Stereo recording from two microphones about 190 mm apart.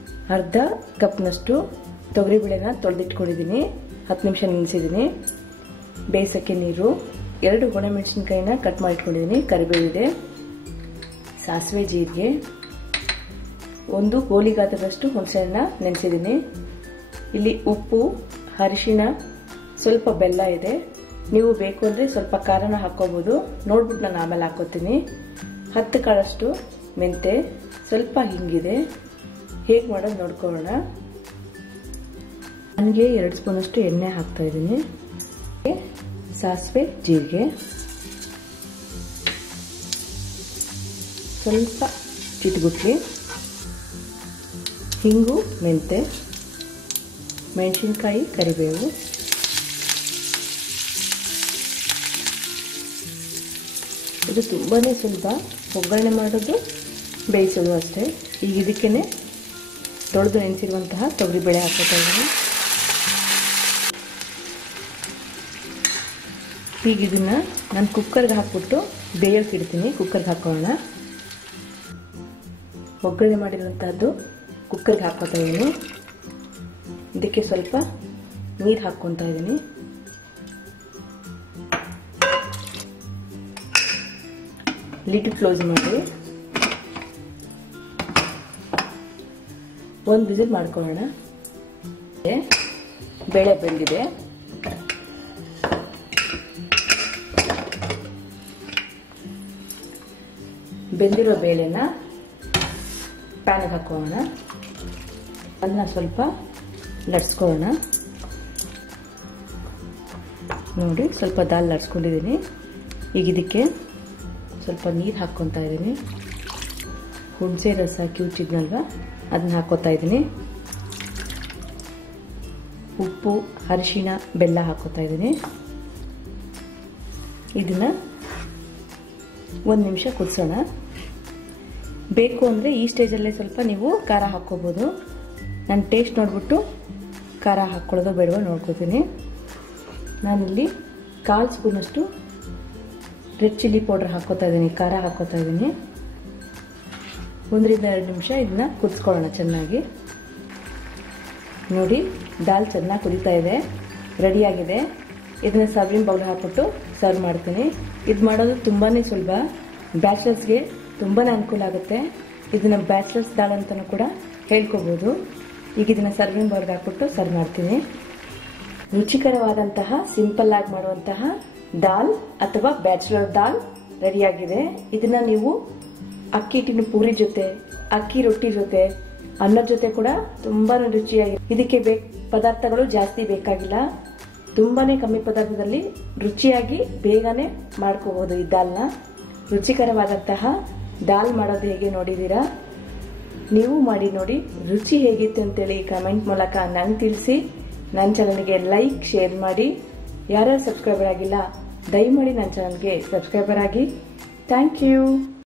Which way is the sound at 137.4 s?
10° left (ahead or behind).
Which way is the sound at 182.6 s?
10° left (ahead or behind).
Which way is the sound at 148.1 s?
10° left (ahead or behind).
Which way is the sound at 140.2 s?
15° left (ahead or behind).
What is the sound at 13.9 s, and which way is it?
Speech, 10° left (ahead or behind).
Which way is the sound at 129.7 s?
10° left (ahead or behind).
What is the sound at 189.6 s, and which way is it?
A woman's voice, 10° left (ahead or behind).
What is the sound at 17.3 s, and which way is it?
Speech, 10° left (ahead or behind).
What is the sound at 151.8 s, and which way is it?
A woman's voice, 15° left (ahead or behind).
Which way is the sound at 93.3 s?
10° left (ahead or behind).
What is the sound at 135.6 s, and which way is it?
A woman's voice, 15° left (ahead or behind).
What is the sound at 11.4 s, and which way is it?
Speech, 10° left (ahead or behind).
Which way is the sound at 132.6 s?
10° left (ahead or behind).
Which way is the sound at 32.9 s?
15° left (ahead or behind).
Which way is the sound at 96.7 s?
10° right (ahead or behind).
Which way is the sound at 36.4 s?
10° left (ahead or behind).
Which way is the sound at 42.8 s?
20° left (ahead or behind).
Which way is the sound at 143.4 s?
10° left (ahead or behind).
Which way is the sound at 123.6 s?
15° left (ahead or behind).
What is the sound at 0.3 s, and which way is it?
Speech, 10° left (ahead or behind).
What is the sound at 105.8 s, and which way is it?
Speech, 10° left (ahead or behind).